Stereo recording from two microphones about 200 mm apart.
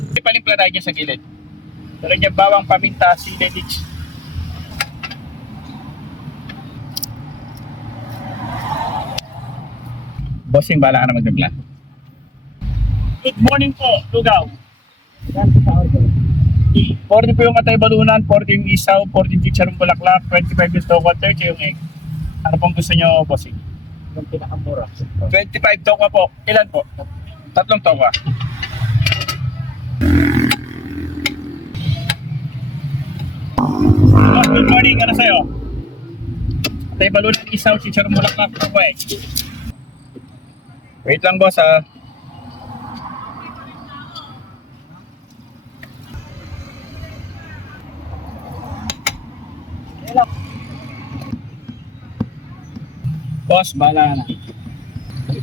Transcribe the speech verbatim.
Ipalimpla na dyan sa gilid. Talagyan bawang, paminta, sili, leeks. Bossing, bala ka na magdagla. Good morning po, Lugaw. forty po yung Atay Balunan, forty yung Isaw, forty yung Chicharong Bulaklak, twenty-five yung Tokwa, thirty yung egg. Ano pong gusto nyo, Bossing? Yung pinakamura. twenty-five Tokwa po. Ilan po? Tatlong Tokwa. Good morning, ano sa'yo? Atay Balunan, Isaw, Chicharong Bulaklak, Tokwa, egg. Wait lang, boss, ha. Boss, bala na.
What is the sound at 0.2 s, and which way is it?
Speech, 10° right (ahead or behind).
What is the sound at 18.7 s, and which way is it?
Speech, 15° right (ahead or behind).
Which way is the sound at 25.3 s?
15° right (ahead or behind).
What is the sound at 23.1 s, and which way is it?
Speech, 40° right (ahead or behind).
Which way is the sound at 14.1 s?
15° right (ahead or behind).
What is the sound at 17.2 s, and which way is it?
Speech, 15° right (ahead or behind).